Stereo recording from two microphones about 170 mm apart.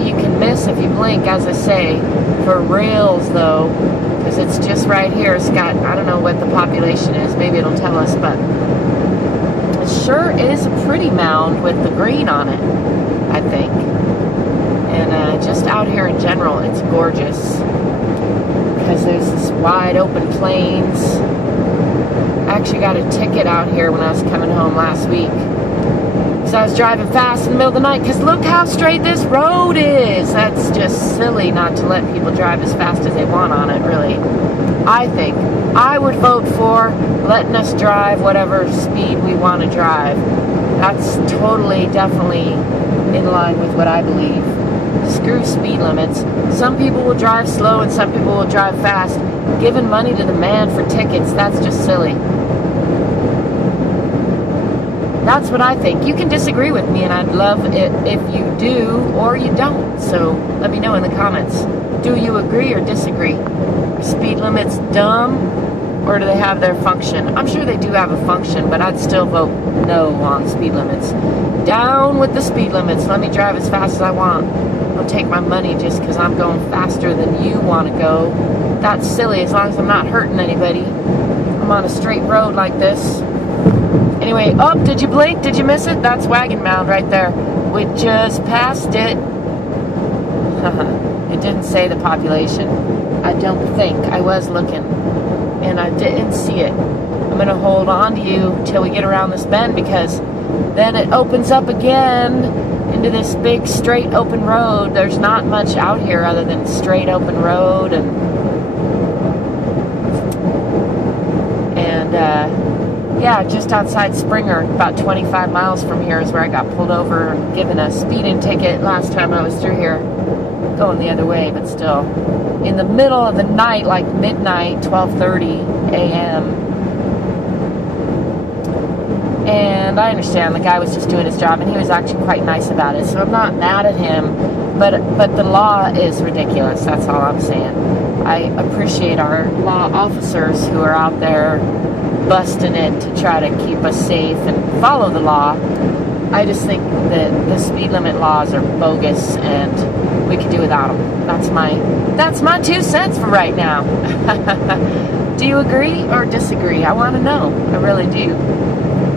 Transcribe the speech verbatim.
You can miss if you blink, as I say. For reals, though, because it's just right here. It's got, I don't know what the population is. Maybe it'll tell us, but it sure is a pretty mound with the green on it, I think. And uh, just out here in general, it's gorgeous because there's this wide open plains. I actually got a ticket out here when I was coming home last week. So I was driving fast in the middle of the night because look how straight this road is. That's just silly not to let people drive as fast as they want on it, really. I think I would vote for letting us drive whatever speed we want to drive. That's totally, definitely in line with what I believe. Screw speed limits. Some people will drive slow and some people will drive fast. Giving money to the man for tickets, that's just silly. That's what I think. You can disagree with me, and I'd love it if you do or you don't. So let me know in the comments. Do you agree or disagree? Are speed limits dumb, or do they have their function? I'm sure they do have a function, but I'd still vote no on speed limits. Down with the speed limits. Let me drive as fast as I want. Don't take my money just because I'm going faster than you want to go. That's silly as long as I'm not hurting anybody. I'm on a straight road like this. Anyway, oh, did you blink? Did you miss it? That's Wagon Mound right there. We just passed it. It didn't say the population. I don't think. I was looking, and I didn't see it. I'm going to hold on to you till we get around this bend, because then it opens up again into this big straight open road. There's not much out here other than straight open road, and and uh yeah, just outside Springer, about twenty-five miles from here is where I got pulled over and given a speeding ticket last time I was through here. Going the other way, but still. In the middle of the night, like midnight, twelve thirty a m And I understand the guy was just doing his job, and he was actually quite nice about it, so I'm not mad at him. But, but the law is ridiculous, that's all I'm saying. I appreciate our law officers who are out there busting it to try to keep us safe and follow the law. I just think that the speed limit laws are bogus and we could do without them. That's my that's my two cents for right now. Do you agree or disagree? I want to know. I really do.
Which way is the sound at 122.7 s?
15° right (ahead or behind).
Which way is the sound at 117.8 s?
15° right (ahead or behind).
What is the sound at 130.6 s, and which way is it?
Speech, 15° right (ahead or behind).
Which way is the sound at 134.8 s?
15° right (ahead or behind).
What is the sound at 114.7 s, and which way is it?
Speech, centre (ahead or behind).